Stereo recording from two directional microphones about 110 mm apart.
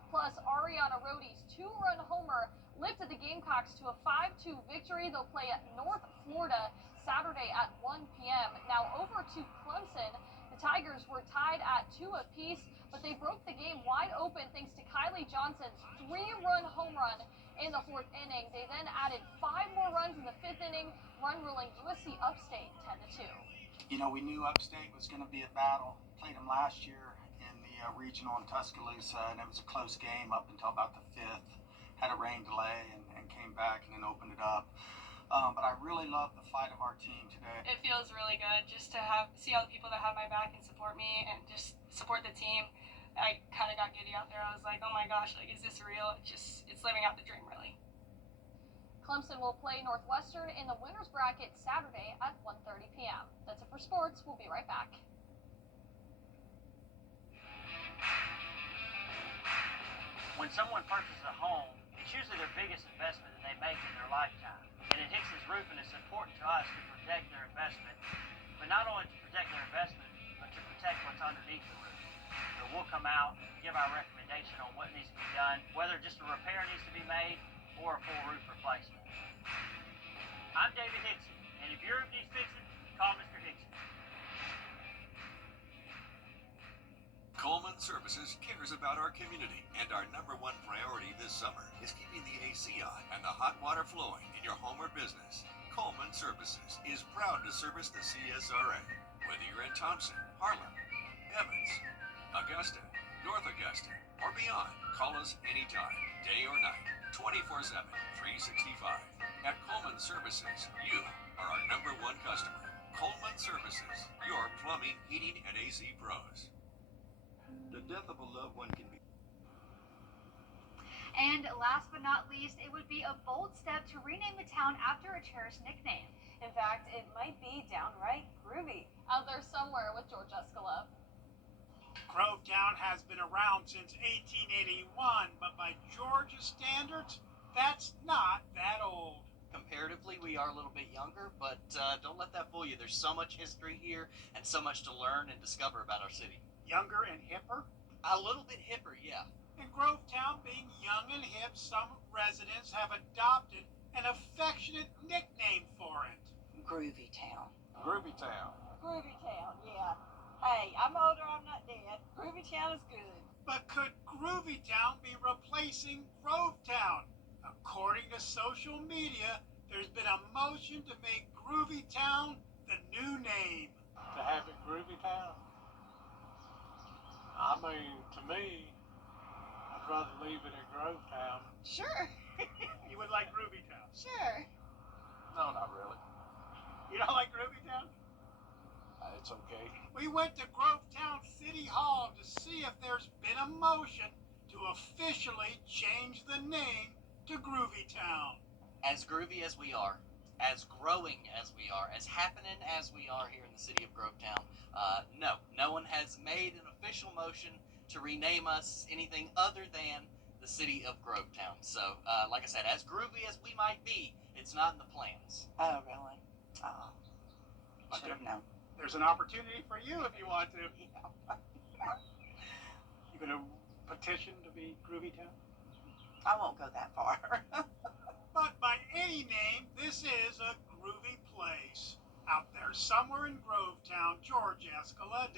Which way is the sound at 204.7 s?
5° right (ahead or behind).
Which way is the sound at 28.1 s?
10° right (ahead or behind).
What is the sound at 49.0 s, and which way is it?
A woman's voice, 10° right (ahead or behind).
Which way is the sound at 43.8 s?
10° right (ahead or behind).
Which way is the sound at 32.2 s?
10° right (ahead or behind).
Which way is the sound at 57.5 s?
10° right (ahead or behind).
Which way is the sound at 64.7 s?
10° right (ahead or behind).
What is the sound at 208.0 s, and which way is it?
Speech, 5° right (ahead or behind).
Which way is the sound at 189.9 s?
5° right (ahead or behind).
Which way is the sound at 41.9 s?
10° right (ahead or behind).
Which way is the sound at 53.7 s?
10° right (ahead or behind).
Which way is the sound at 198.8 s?
5° right (ahead or behind).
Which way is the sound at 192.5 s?
5° right (ahead or behind).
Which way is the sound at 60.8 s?
10° right (ahead or behind).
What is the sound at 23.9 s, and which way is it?
Speech, 10° right (ahead or behind).